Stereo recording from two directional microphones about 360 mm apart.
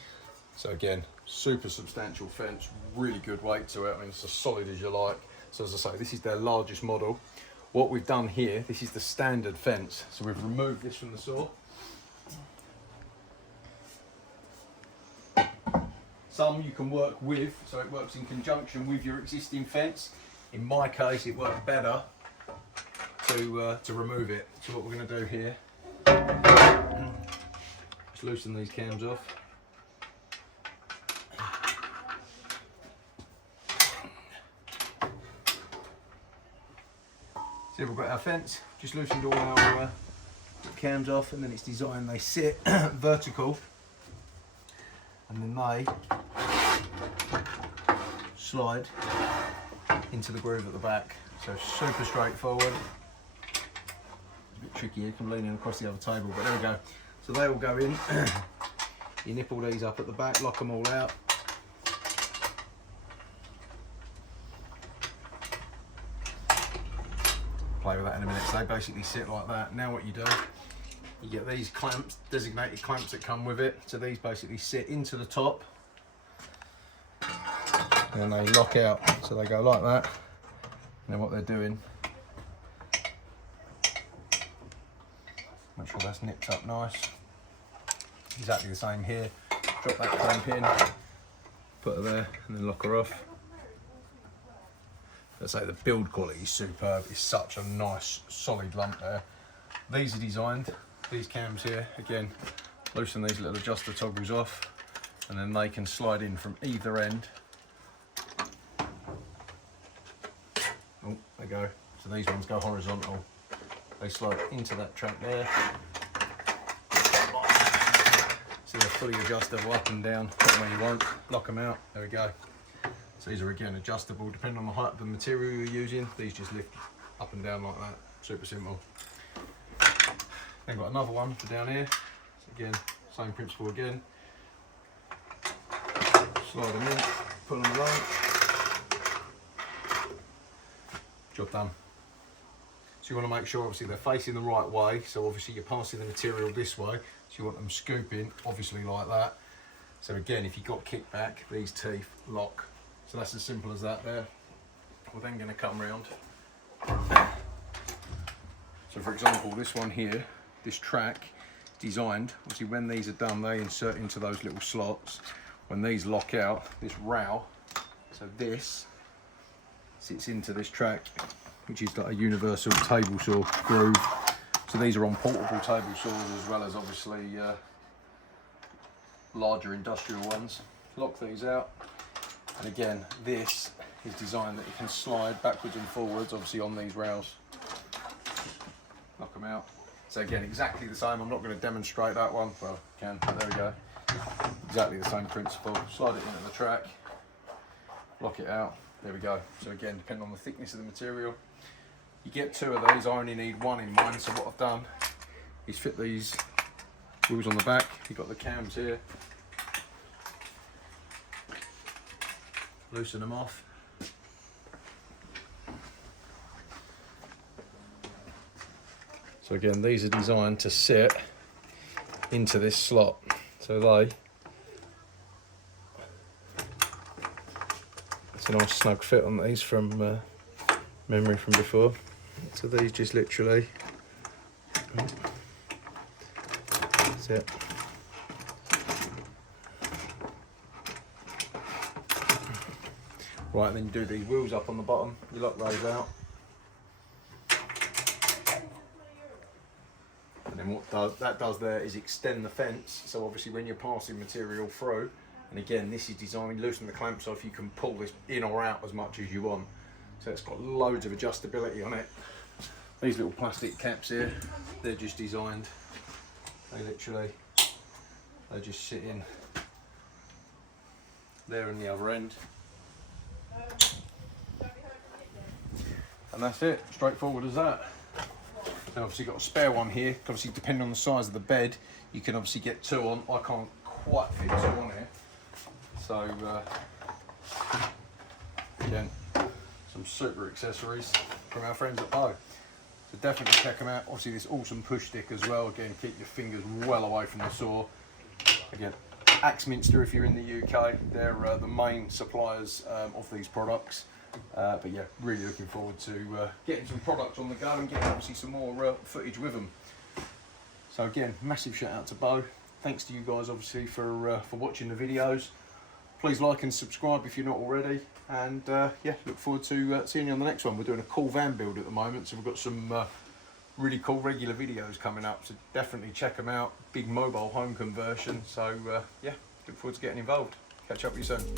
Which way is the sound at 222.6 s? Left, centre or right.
Right.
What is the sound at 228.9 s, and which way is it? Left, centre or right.
Speech, centre.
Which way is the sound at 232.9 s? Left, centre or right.
Right.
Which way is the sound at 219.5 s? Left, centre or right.
Right.